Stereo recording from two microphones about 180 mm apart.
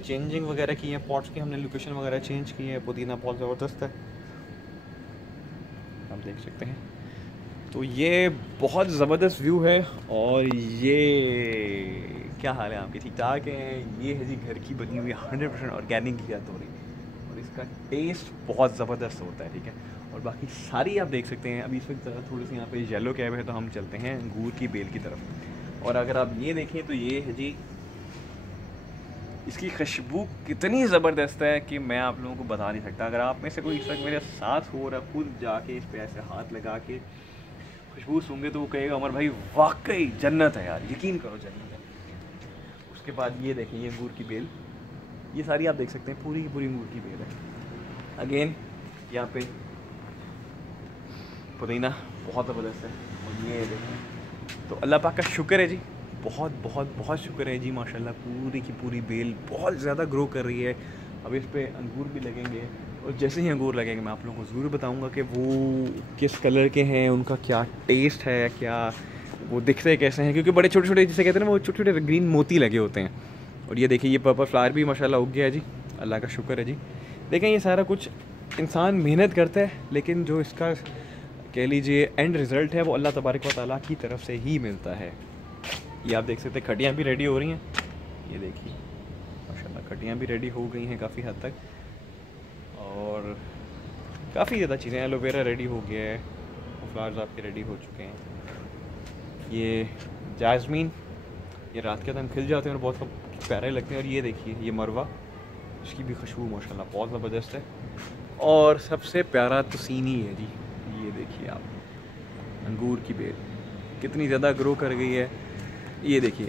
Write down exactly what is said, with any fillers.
Changing वगैरह की है, पॉट्स की हमने लोकेशन वगैरह चेंज की है। पुदीना बहुत ज़बरदस्त है, आप देख सकते हैं। तो ये बहुत ज़बरदस्त व्यू है। और ये क्या हाल है आपकी, ठीक ठाक है। ये है जी घर की बनी हुई हंड्रेड परसेंट ऑर्गेनिक घिया तोरी, और इसका टेस्ट बहुत ज़बरदस्त होता है, ठीक है। और बाकी सारी आप देख सकते हैं। अभी इस वक्त थोड़ी सी यहाँ पे येलो कैब है, तो हम चलते हैं अंगूर की बेल की तरफ। और अगर आप ये देखें तो ये है जी, इसकी खुशबू कितनी ज़बरदस्त है कि मैं आप लोगों को बता नहीं सकता। अगर आप में से कोई इस वक्त मेरे साथ हो रहा, खुद जाके इस पर ऐसे हाथ लगा के खुशबू सूंघे तो वो कहेगा अमर भाई वाकई जन्नत है यार, यकीन करो जन्नत है। उसके बाद ये देखें, ये अंगूर की बेल, ये सारी आप देख सकते हैं, पूरी की पूरी अंगूर की बेल है। अगेन यहाँ पे पुदीना बहुत ज़बरदस्त है। और ये देखें, तो अल्लाह पाक का शुक्र है जी, बहुत बहुत बहुत शुक्र है जी, माशाल्लाह पूरी की पूरी बेल बहुत ज़्यादा ग्रो कर रही है। अब इस पे अंगूर भी लगेंगे, और जैसे ही अंगूर लगेंगे मैं आप लोगों को ज़रूर बताऊंगा कि वो किस कलर के हैं, उनका क्या टेस्ट है, क्या वो दिखते कैसे हैं। क्योंकि बड़े छोटे छोटे जिसे कहते हैं ना, वो छोटे छोटे ग्रीन मोती लगे होते हैं। और ये देखिए, ये पर्पल फ्लावर भी माशाल्लाह उग गया है जी, अल्लाह का शुक्र है जी। देखें, ये सारा कुछ इंसान मेहनत करता है, लेकिन जो इसका कह लीजिए एंड रिज़ल्ट है वो अल्लाह तबारक व तआला की तरफ से ही मिलता है। ये आप देख सकते हैं, खटियाँ भी रेडी हो रही हैं। ये देखिए माशाल्लाह खटियाँ भी रेडी हो गई हैं काफ़ी हद तक, और काफ़ी ज़्यादा चीज़ें, एलोवेरा रेडी हो गया है, फ्लावर्स आपके रेडी हो चुके हैं। ये जास्मीन, ये रात के टाइम खिल जाते हैं और बहुत प्यारे लगते हैं। और ये देखिए, ये मरवा, इसकी भी खुशबू माशाल्लाह बहुत ज़बरदस्त है। और सबसे प्यारा तसीनी है जी, ये देखिए आप, अंगूर की बेल कितनी ज़्यादा ग्रो कर गई है। ये देखिए,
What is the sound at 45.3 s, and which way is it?
Speech, 15° right (ahead or behind).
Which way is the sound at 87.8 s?
10° left (ahead or behind).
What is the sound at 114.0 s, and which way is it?
Speech, 5° right (ahead or behind).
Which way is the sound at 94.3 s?
5° right (ahead or behind).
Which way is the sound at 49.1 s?
10° right (ahead or behind).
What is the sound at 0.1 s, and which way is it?
Speech, centre (ahead or behind).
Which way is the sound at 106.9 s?
5° right (ahead or behind).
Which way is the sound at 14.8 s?
Centre (ahead or behind).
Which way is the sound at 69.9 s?
Centre (ahead or behind).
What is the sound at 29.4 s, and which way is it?
Speech, centre (ahead or behind).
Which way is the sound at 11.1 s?
30° right (ahead or behind).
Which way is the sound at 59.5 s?
Centre (ahead or behind).